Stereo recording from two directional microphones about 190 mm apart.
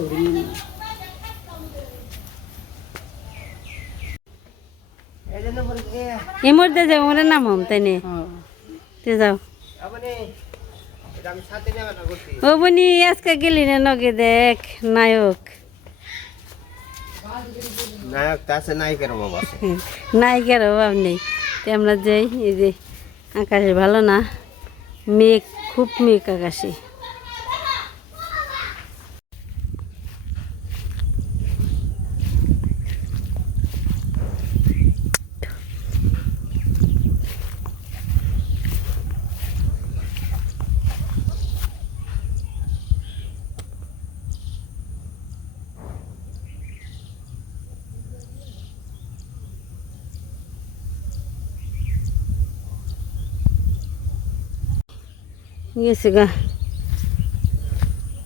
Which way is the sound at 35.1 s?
10° left (ahead or behind).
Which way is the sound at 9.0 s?
5° left (ahead or behind).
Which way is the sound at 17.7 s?
15° left (ahead or behind).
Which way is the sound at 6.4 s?
5° left (ahead or behind).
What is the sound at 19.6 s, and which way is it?
A child's voice, 5° left (ahead or behind).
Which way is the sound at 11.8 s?
Centre (ahead or behind).